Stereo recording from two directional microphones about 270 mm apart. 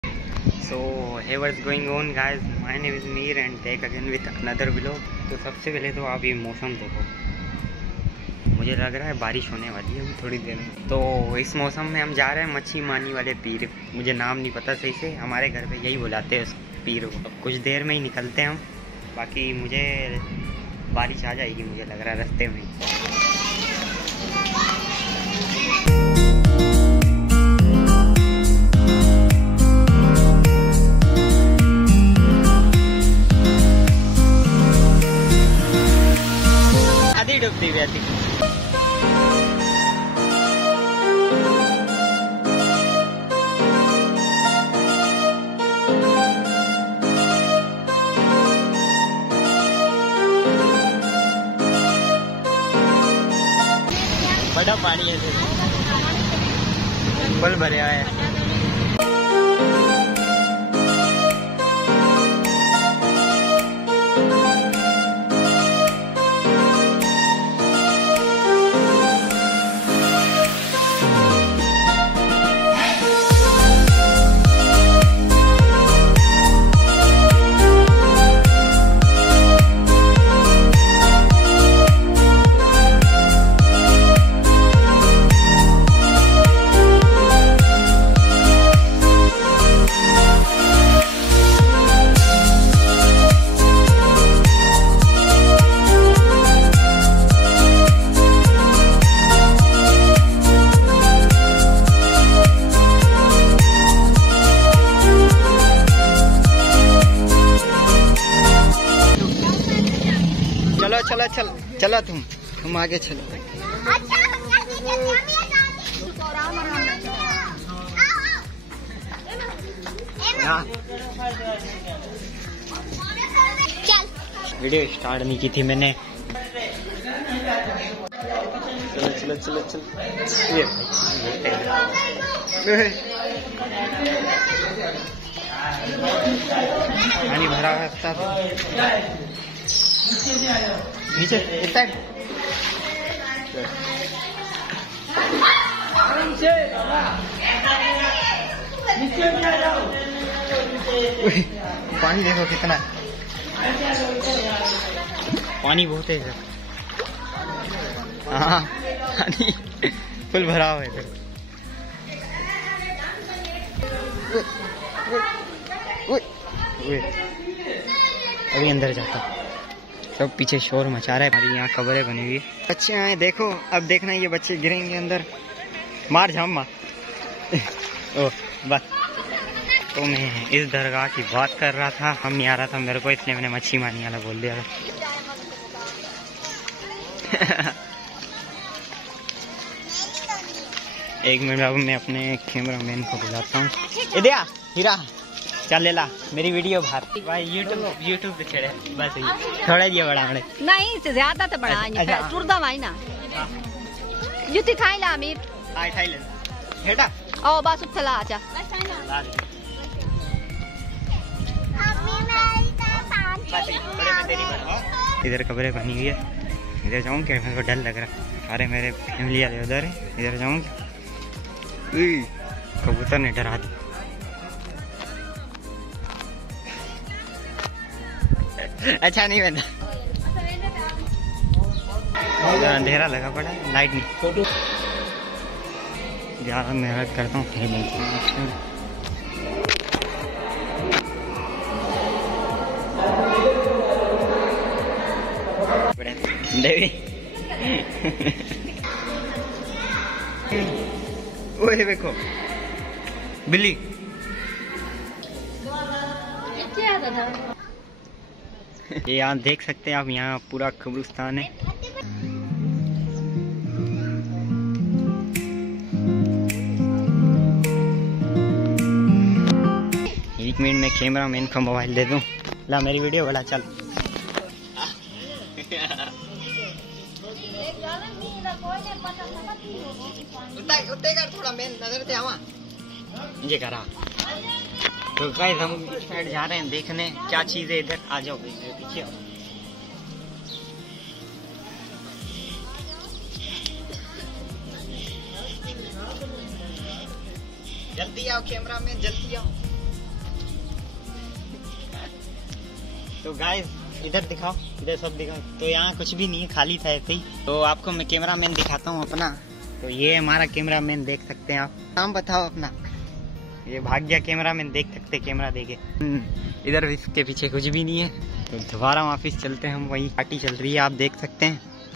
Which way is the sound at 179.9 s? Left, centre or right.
Centre.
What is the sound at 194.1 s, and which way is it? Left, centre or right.
Speech, centre.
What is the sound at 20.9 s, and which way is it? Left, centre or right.
Speech, centre.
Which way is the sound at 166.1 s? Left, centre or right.
Centre.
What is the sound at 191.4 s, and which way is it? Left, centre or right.
Speech, centre.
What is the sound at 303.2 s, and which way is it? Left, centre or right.
Speech, centre.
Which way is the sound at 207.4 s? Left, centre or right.
Centre.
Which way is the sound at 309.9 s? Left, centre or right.
Left.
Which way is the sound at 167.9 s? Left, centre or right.
Left.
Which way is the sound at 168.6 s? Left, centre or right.
Centre.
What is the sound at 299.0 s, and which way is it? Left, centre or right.
Music, centre.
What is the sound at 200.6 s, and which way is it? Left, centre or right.
Speech, centre.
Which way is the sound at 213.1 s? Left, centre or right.
Centre.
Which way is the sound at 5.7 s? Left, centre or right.
Centre.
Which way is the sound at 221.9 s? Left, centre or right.
Centre.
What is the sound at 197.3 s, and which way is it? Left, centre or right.
Speech, centre.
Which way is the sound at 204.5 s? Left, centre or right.
Centre.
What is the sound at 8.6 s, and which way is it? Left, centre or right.
Speech, centre.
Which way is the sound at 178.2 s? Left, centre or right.
Centre.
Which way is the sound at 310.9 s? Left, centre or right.
Centre.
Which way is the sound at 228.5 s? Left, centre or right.
Centre.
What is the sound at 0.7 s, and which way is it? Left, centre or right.
Speech, centre.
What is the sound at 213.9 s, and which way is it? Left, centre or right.
Speech, centre.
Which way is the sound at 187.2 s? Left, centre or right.
Centre.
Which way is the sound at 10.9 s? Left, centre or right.
Centre.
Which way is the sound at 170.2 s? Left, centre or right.
Centre.